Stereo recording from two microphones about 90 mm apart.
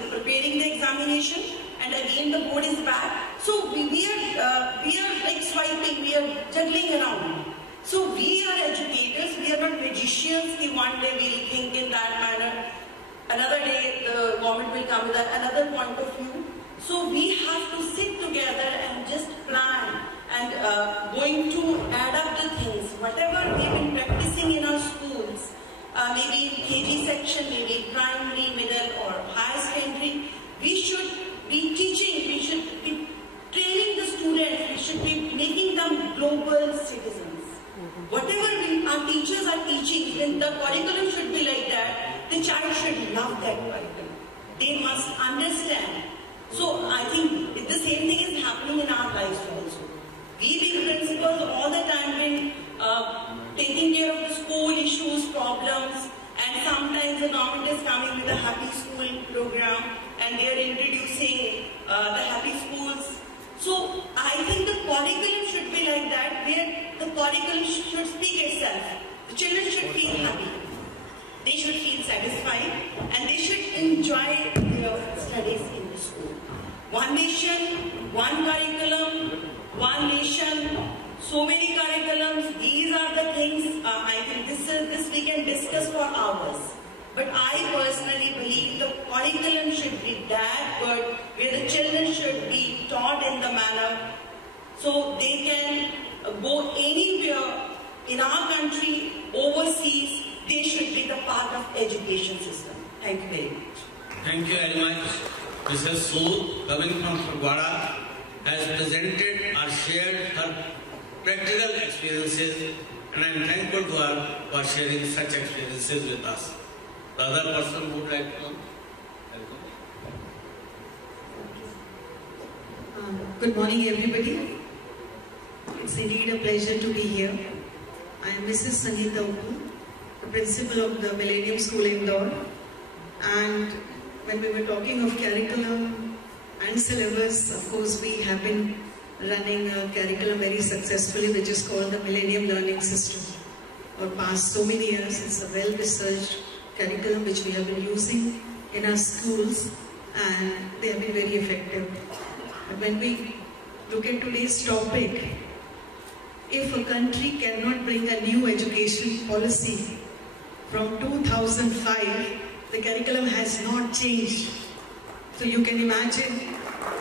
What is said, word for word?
preparing the examination, and again the board is back. So we, we are uh, we are like swiping, we are juggling around. So we are educators, we are not magicians. One day we will think in that manner, another day the government will come with another point of view. So we have to sit together and just plan and uh, going to add up the things, whatever we've been practicing in our schools, uh, maybe in K G section, maybe primary, middle or high secondary, we should be teaching, we should be training the students, we should be making them global citizens. Whatever we, our teachers are teaching, then the curriculum should be like that. The child should love that curriculum. They must understand. So I think the same thing is happening in our lives also. We being principals all the time been uh, taking care of the school issues, problems, and sometimes the government is coming with a happy school program and they are introducing uh, the happy schools. So I think the curriculum should be like that, where the curriculum should speak itself. The children should feel happy. They should feel satisfied and they should enjoy their studies in the school. One nation, one curriculum, one nation, so many curriculums. These are the things, uh, I think this, is, this we can discuss for hours. But I personally believe the curriculum should be that good, where the children should be taught in the manner so they can go anywhere in our country, overseas. They should be the part of education system. Thank you very much. Thank you very much. Missus Sood, coming from Phagwara, has presented or shared her practical experiences, and I am thankful to her for sharing such experiences with us. The other person would like to come. Uh, good morning, everybody. It's indeed a pleasure to be here. I am Missus Sangeeta Uppu, the principal of the Millennium School Indore. And when we were talking of curriculum and syllabus, of course, we have been running a curriculum very successfully, which is called the Millennium Learning System. For past so many years, it's a well-researched curriculum which we have been using in our schools, and they have been very effective. But when we look at today's topic, if a country cannot bring a new education policy from two thousand five, the curriculum has not changed. So you can imagine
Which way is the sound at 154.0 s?
40° left (ahead or behind).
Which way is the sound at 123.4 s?
45° left (ahead or behind).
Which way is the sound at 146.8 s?
40° left (ahead or behind).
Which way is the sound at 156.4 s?
40° left (ahead or behind).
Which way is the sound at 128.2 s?
40° left (ahead or behind).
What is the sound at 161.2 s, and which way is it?
A woman's voice, 40° left (ahead or behind).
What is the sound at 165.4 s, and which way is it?
A woman's voice, 40° left (ahead or behind).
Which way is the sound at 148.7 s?
40° left (ahead or behind).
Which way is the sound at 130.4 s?
40° left (ahead or behind).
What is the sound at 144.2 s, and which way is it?
A woman's voice, 40° left (ahead or behind).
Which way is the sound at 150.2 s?
40° left (ahead or behind).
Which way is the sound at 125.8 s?
40° left (ahead or behind).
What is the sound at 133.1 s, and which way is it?
A man's voice, 40° left (ahead or behind).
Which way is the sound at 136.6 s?
40° left (ahead or behind).